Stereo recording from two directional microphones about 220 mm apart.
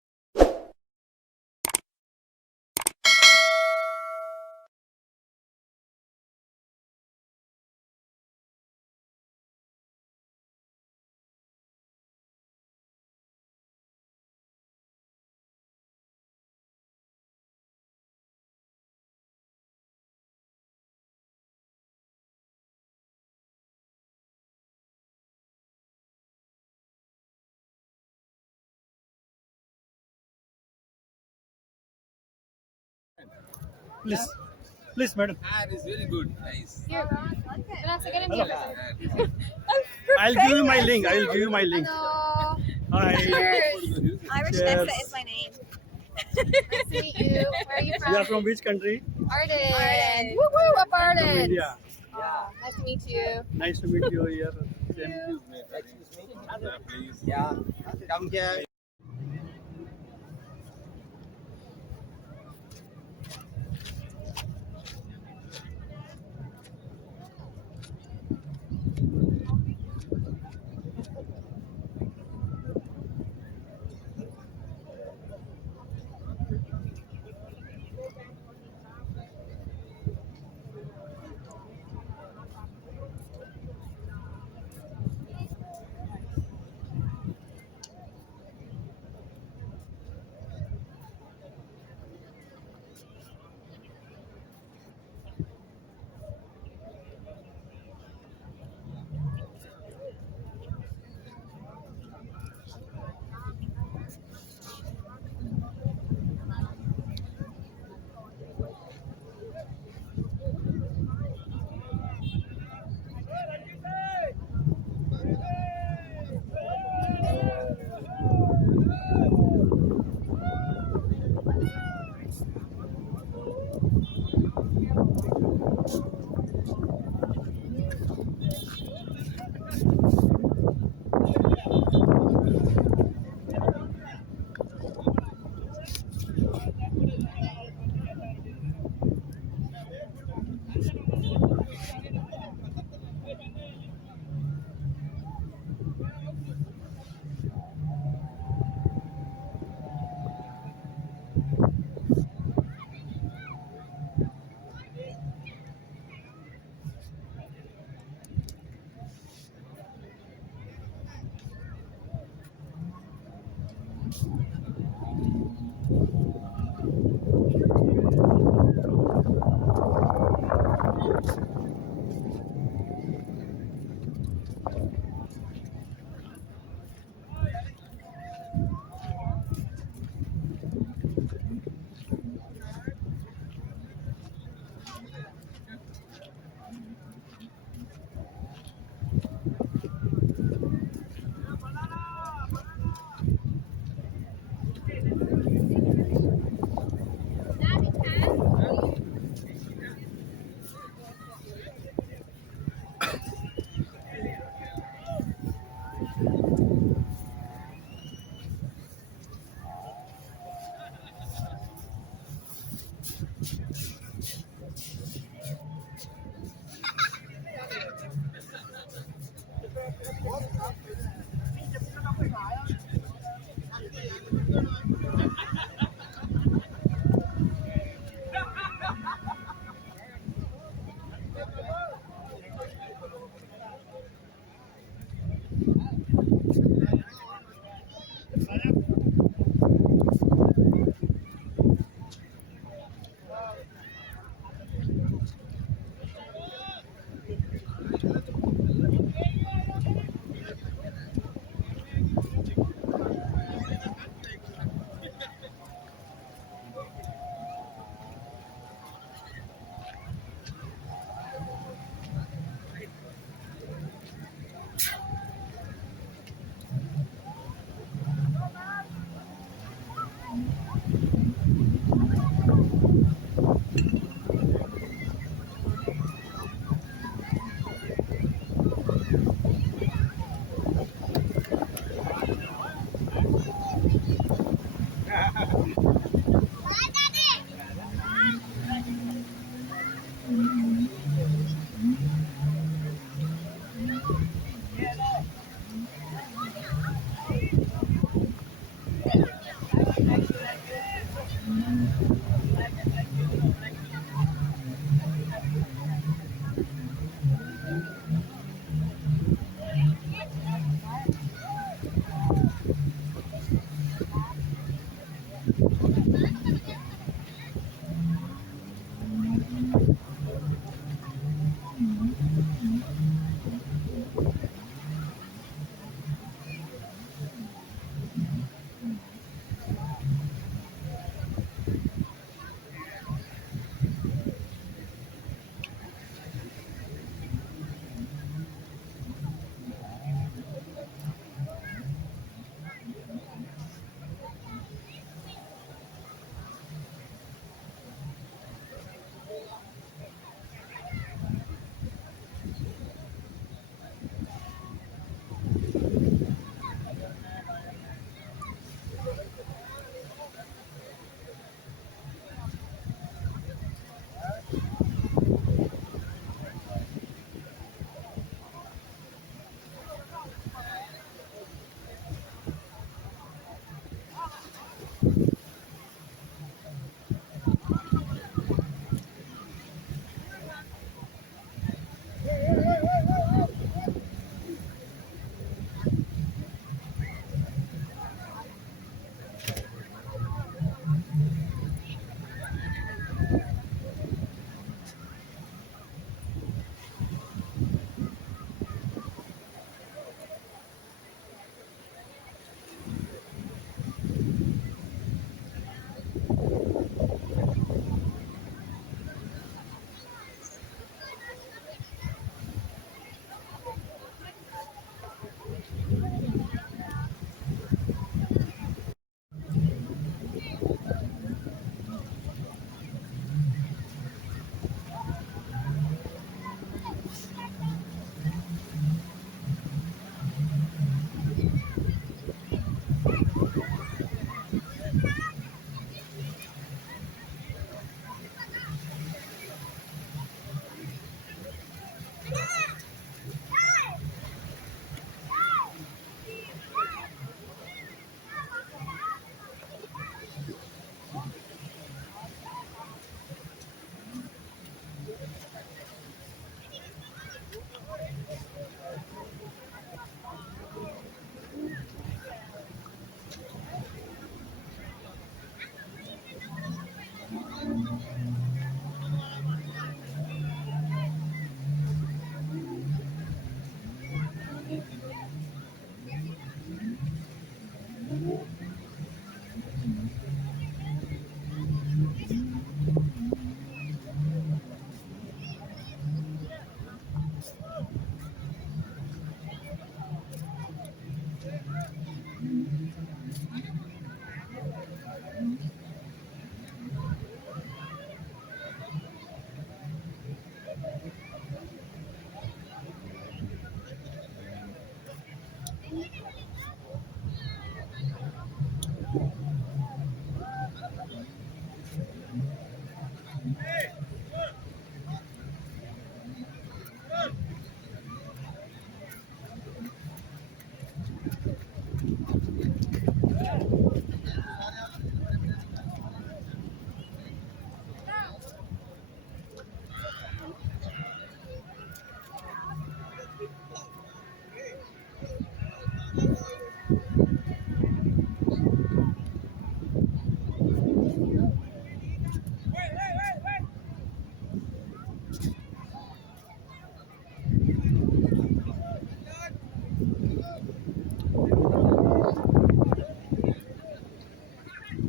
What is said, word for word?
Please, please, madam. Ah, it is very good. Nice. Here. I'll give you my link. I will give you my link. Hello. Hi. Cheers. Irish Nexa is my name. Nice to meet you. Where are you from? You are from which country? Arden. Arden. Woo woo, up Arden. From India. Yeah. Nice to meet you. Nice to meet you here. Excuse me. Excuse me. Please. Yeah. Come here.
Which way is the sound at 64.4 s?
35° left (ahead or behind).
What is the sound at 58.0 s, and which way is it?
Speech, 15° left (ahead or behind).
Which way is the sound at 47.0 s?
10° left (ahead or behind).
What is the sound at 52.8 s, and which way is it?
A child's voice, 20° left (ahead or behind).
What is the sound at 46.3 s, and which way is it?
Speech, 5° left (ahead or behind).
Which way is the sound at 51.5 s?
10° right (ahead or behind).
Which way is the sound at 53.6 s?
5° right (ahead or behind).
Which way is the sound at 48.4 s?
10° right (ahead or behind).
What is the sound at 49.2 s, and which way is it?
Speech, 15° left (ahead or behind).